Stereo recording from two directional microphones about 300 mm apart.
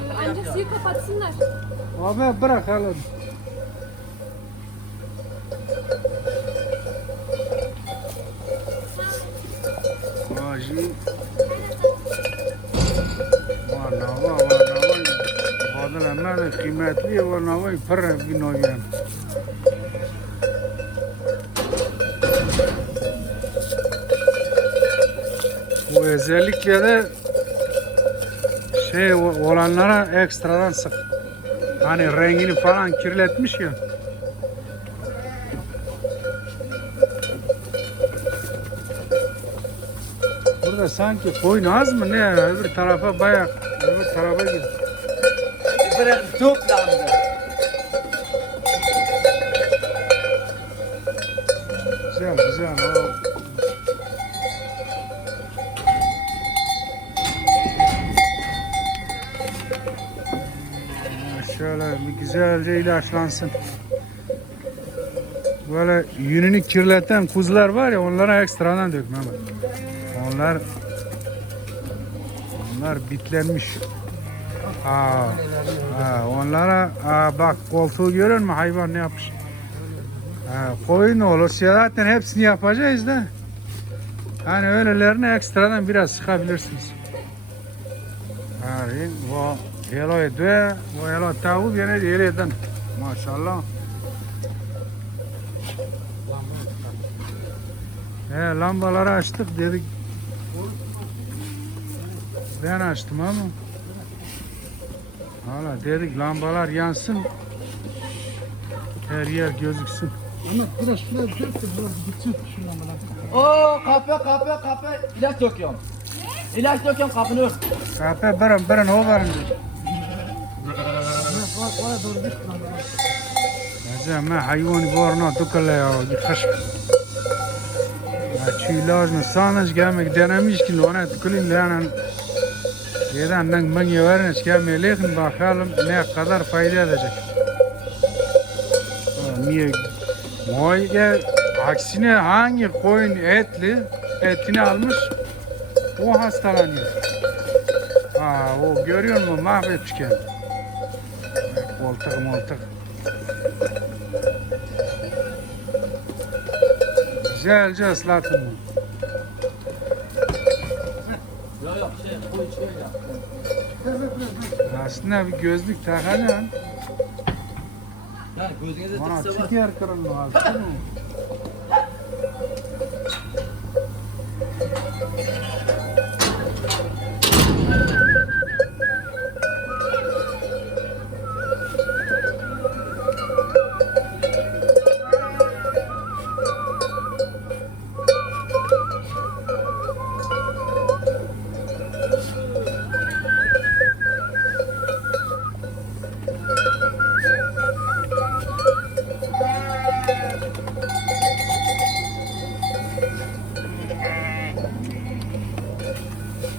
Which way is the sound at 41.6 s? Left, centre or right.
Centre.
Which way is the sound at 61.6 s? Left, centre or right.
Centre.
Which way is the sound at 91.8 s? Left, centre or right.
Centre.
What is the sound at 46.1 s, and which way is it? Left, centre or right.
Cowbell, centre.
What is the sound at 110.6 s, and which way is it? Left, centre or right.
Speech, centre.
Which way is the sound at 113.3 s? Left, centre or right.
Left.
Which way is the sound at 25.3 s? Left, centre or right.
Centre.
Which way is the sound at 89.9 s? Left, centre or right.
Centre.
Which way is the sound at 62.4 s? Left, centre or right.
Centre.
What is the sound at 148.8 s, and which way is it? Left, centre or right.
Cowbell, centre.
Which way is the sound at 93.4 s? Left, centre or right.
Centre.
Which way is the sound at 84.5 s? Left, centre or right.
Centre.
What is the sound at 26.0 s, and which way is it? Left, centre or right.
Speech, centre.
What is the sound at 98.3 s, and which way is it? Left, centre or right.
Speech, centre.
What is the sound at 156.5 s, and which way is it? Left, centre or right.
Cowbell, centre.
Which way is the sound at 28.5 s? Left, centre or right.
Centre.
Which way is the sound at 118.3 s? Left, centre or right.
Centre.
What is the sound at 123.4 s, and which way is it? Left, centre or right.
Cowbell, centre.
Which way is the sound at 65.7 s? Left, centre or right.
Centre.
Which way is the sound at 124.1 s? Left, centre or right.
Centre.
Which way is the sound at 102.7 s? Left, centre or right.
Centre.